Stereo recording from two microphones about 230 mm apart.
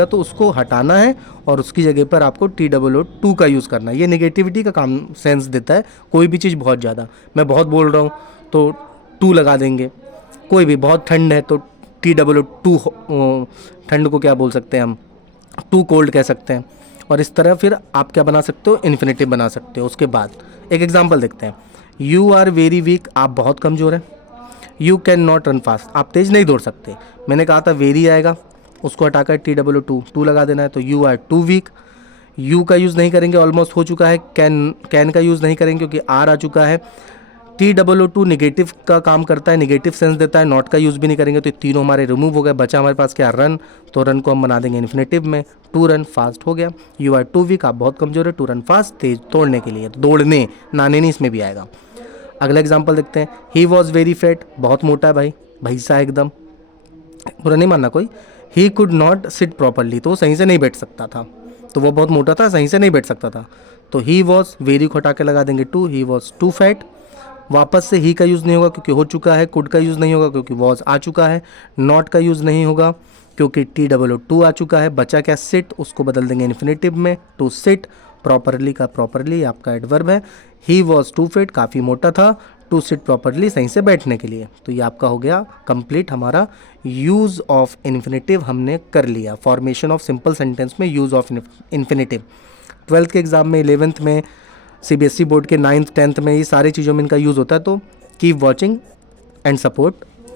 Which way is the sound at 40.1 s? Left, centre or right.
Left.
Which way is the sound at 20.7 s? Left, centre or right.
Left.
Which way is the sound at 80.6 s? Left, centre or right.
Left.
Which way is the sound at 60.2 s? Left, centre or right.
Left.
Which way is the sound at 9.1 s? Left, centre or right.
Left.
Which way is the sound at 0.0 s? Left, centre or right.
Left.